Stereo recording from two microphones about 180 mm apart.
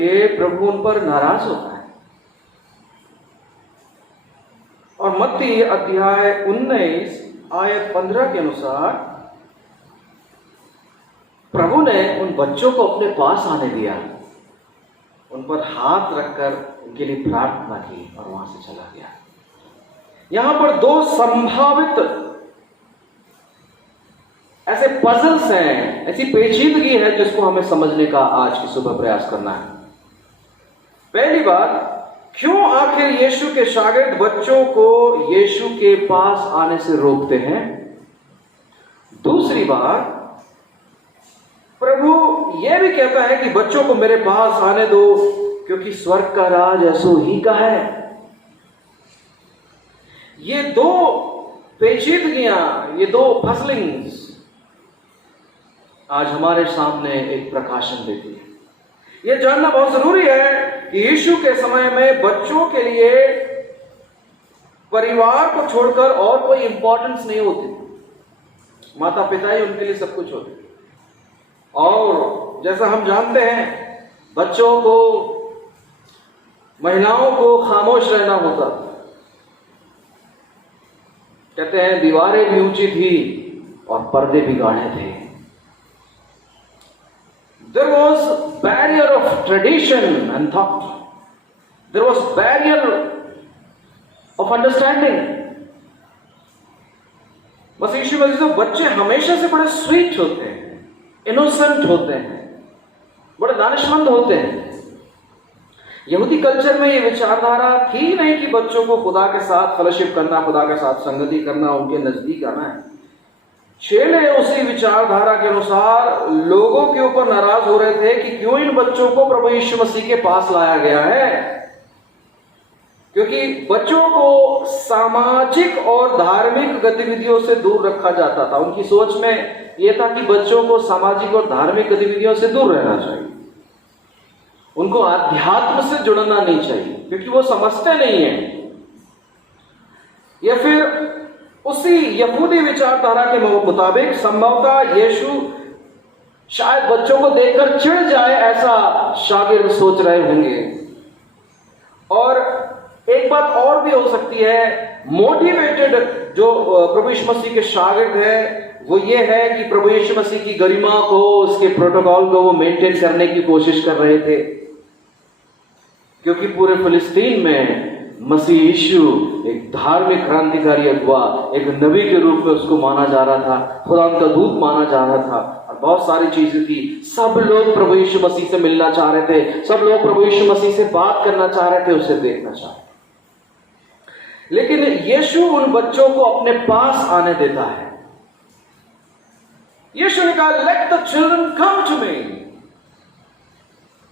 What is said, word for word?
ये प्रभु उन पर नाराज होता है। और मत्ती अध्याय उन्नीस आयत पंद्रह के अनुसार प्रभु ने उन बच्चों को अपने पास आने दिया, उन पर हाथ रखकर उनके लिए प्रार्थना की और वहां से चला गया। यहां पर दो संभावित ऐसे पजल्स हैं, ऐसी पेचीदगी है जिसको हमें समझने का आज की सुबह प्रयास करना है। पहली बात, क्यों आखिर यीशु के शागिर्द बच्चों को यीशु के पास आने से रोकते हैं? दूसरी बात, प्रभु यह भी कहता है कि बच्चों को मेरे पास आने दो क्योंकि स्वर्ग का राज ऐसो ही का है। ये दो पेचीदगियां, ये दो फसलिंग्स आज हमारे सामने एक प्रकाशन देती है। यह जानना बहुत जरूरी है कि यीशु के समय में बच्चों के लिए परिवार को छोड़कर और कोई इंपॉर्टेंस नहीं होती। माता पिता ही उनके लिए सब कुछ होते। और जैसा हम जानते हैं, बच्चों को, महिलाओं को खामोश रहना होता। कहते हैं दीवारें भी ऊंची थी और पर्दे भी गाढ़े थे। There was barrier of tradition and thought. There was barrier of understanding. बस यीशु मसीह, बच्चे हमेशा से बड़े स्वीट होते हैं, इनोसेंट होते हैं, बड़े दानिशमंद होते हैं। यहूदी कल्चर में ये विचारधारा थी नहीं कि बच्चों को खुदा के साथ फेलोशिप करना, खुदा के साथ संगति करना, उनके नजदीक आना है। चेले उसी विचारधारा के अनुसार लोगों के ऊपर नाराज हो रहे थे कि क्यों इन बच्चों को प्रभु यीशु मसीह के पास लाया गया है, क्योंकि बच्चों को सामाजिक और धार्मिक गतिविधियों से दूर रखा जाता था। उनकी सोच में यह था कि बच्चों को सामाजिक और धार्मिक गतिविधियों से दूर रहना चाहिए, उनको आध्यात्म से जुड़ना नहीं चाहिए, क्योंकि वो समझते नहीं है। या फिर उसी यहूदी विचारधारा के मुताबिक संभवतः यीशु शायद बच्चों को देखकर चिढ़ जाए, ऐसा शागिर्द सोच रहे होंगे। और एक बात और भी हो सकती है, मोटिवेटेड जो प्रभु यीशु मसीह के शागिर्द हैं वो ये है कि प्रभु यीशु मसीह की गरिमा को, उसके प्रोटोकॉल को वो मेंटेन करने की कोशिश कर रहे थे, क्योंकि पूरे फिलिस्तीन में मसीह यीशु एक धार्मिक क्रांतिकारी अगुआ, एक नबी के रूप में उसको माना जा रहा था, खुदा का दूत माना जा रहा था, और बहुत सारी चीजें थी। सब लोग प्रभु यीशु मसीह से मिलना चाह रहे थे, सब लोग प्रभु यीशु मसीह से बात करना चाह रहे थे, उसे देखना चाह रहे थे। लेकिन यीशु उन बच्चों को अपने पास आने देता है। यीशु ने कहा, let the children come to me.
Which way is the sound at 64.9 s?
25° right (ahead or behind).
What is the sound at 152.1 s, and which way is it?
A man's voice, 25° right (ahead or behind).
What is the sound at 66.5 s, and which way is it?
A man's voice, 25° right (ahead or behind).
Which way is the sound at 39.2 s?
25° right (ahead or behind).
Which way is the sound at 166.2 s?
25° right (ahead or behind).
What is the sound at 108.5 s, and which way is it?
A man's voice, 25° right (ahead or behind).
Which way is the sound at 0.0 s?
25° right (ahead or behind).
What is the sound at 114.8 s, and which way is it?
A man's voice, 25° right (ahead or behind).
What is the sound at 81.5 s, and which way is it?
A man's voice, 25° right (ahead or behind).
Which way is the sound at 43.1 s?
25° right (ahead or behind).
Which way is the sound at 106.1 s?
25° right (ahead or behind).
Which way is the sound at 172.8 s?
25° right (ahead or behind).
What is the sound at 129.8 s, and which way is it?
A man's voice, 25° right (ahead or behind).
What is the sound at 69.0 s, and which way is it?
A man's voice, 25° right (ahead or behind).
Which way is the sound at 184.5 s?
25° right (ahead or behind).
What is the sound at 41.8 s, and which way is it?
A man's voice, 25° right (ahead or behind).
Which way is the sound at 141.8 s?
30° right (ahead or behind).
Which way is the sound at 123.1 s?
25° right (ahead or behind).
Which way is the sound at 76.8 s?
25° right (ahead or behind).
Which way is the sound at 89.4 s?
25° right (ahead or behind).